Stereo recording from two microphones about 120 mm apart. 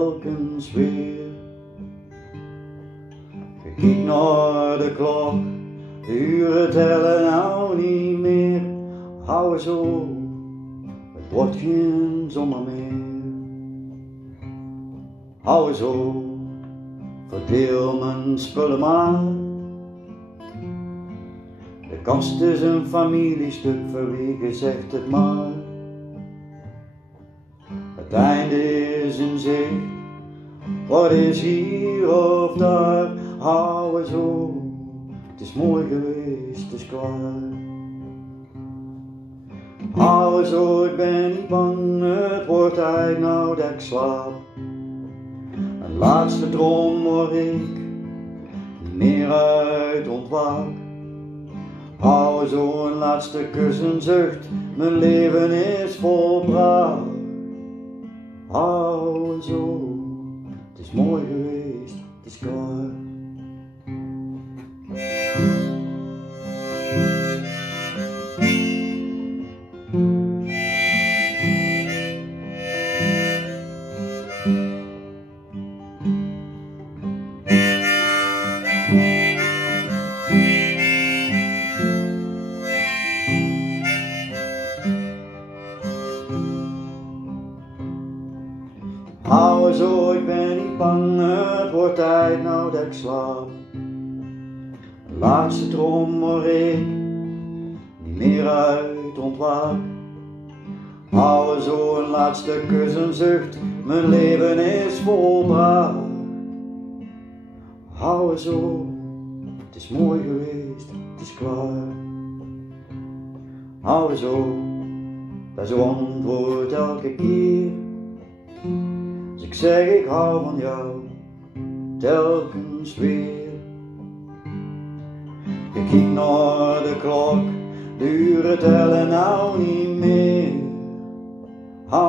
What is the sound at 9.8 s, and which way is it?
Speech, centre (ahead or behind).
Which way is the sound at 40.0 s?
30° right (ahead or behind).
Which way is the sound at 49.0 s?
25° right (ahead or behind).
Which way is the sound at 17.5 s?
30° right (ahead or behind).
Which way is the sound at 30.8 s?
25° right (ahead or behind).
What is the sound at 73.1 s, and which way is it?
Harmonica, 20° right (ahead or behind).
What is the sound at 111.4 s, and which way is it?
Music, 5° right (ahead or behind).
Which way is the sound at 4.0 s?
20° right (ahead or behind).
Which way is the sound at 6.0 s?
20° right (ahead or behind).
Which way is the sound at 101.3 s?
25° right (ahead or behind).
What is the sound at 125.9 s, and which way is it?
Music, 25° right (ahead or behind).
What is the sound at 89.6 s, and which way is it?
Music, 25° right (ahead or behind).